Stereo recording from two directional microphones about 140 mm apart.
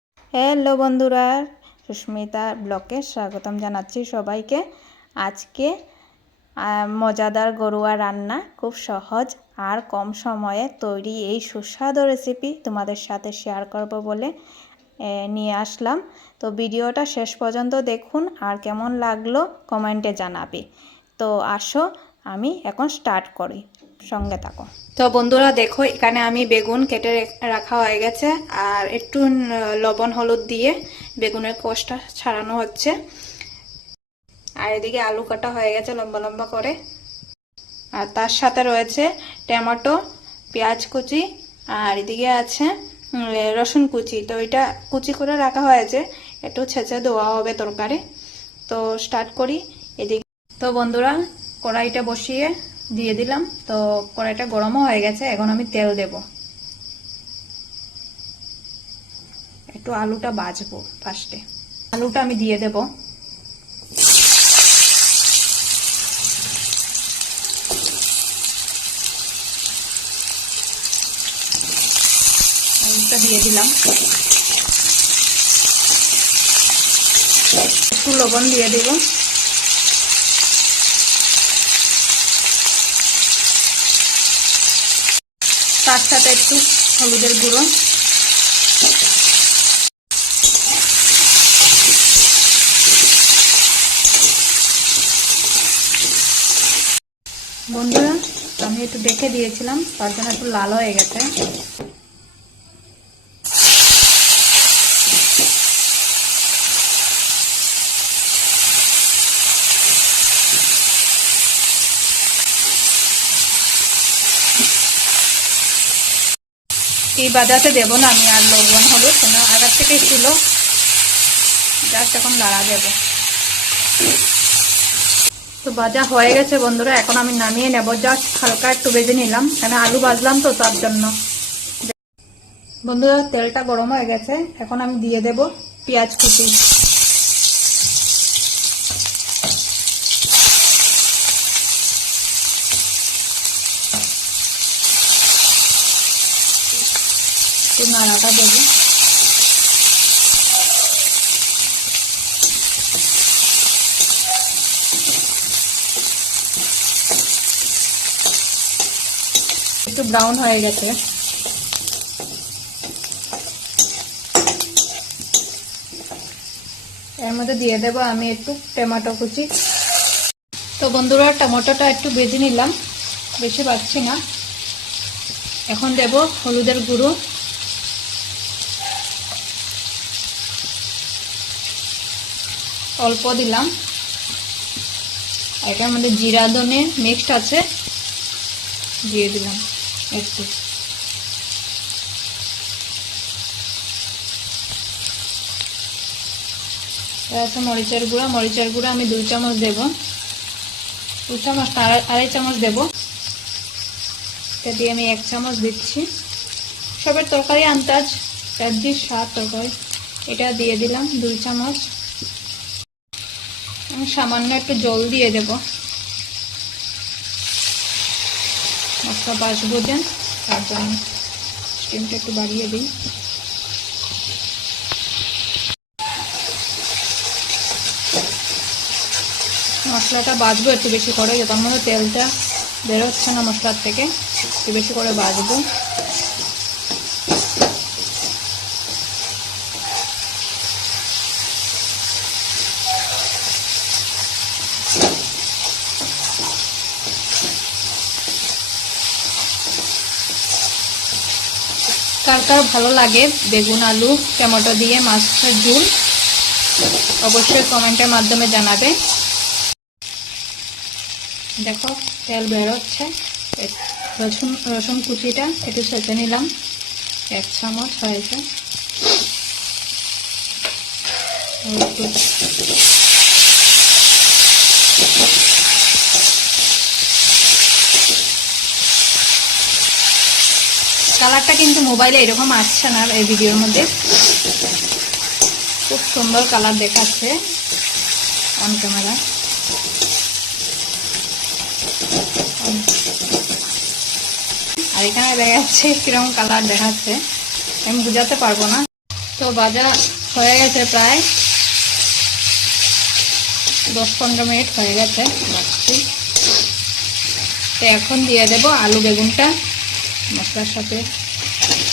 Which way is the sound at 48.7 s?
Centre (ahead or behind).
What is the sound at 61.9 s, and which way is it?
Speech, 20° right (ahead or behind).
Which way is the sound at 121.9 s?
Centre (ahead or behind).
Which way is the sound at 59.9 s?
5° right (ahead or behind).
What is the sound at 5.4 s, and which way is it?
Speech, 25° left (ahead or behind).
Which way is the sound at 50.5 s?
10° right (ahead or behind).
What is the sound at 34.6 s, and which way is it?
Speech, 5° left (ahead or behind).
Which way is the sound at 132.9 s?
25° left (ahead or behind).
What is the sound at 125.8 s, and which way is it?
Speech, centre (ahead or behind).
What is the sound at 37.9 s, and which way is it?
Speech, centre (ahead or behind).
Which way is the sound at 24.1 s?
30° left (ahead or behind).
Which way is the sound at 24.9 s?
10° left (ahead or behind).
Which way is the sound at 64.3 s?
Centre (ahead or behind).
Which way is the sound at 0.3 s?
30° left (ahead or behind).